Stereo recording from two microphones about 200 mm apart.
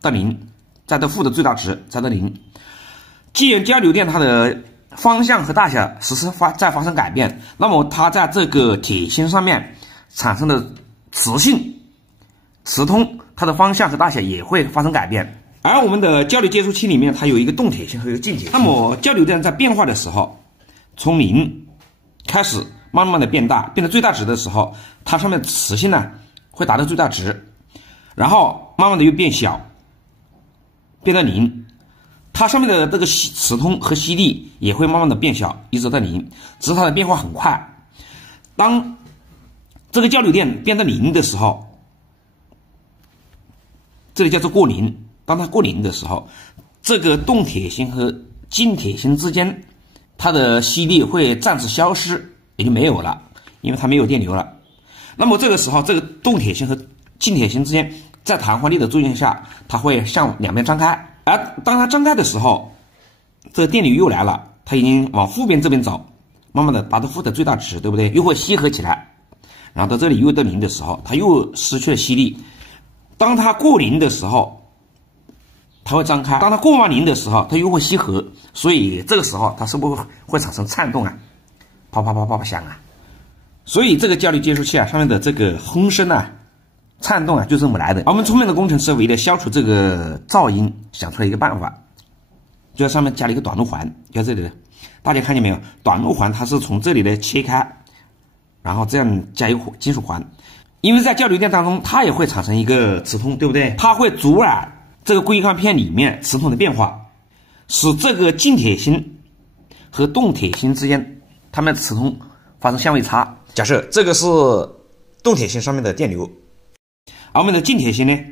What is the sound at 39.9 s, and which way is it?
Speech, 35° left (ahead or behind).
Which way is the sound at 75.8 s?
30° left (ahead or behind).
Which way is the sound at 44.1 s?
30° left (ahead or behind).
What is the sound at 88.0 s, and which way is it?
Speech, 30° left (ahead or behind).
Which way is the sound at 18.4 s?
45° left (ahead or behind).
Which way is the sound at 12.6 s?
15° left (ahead or behind).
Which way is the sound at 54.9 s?
40° left (ahead or behind).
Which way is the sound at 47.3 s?
35° left (ahead or behind).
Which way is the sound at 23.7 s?
30° left (ahead or behind).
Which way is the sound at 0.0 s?
25° left (ahead or behind).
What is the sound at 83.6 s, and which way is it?
Speech, 30° left (ahead or behind).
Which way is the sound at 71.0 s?
35° left (ahead or behind).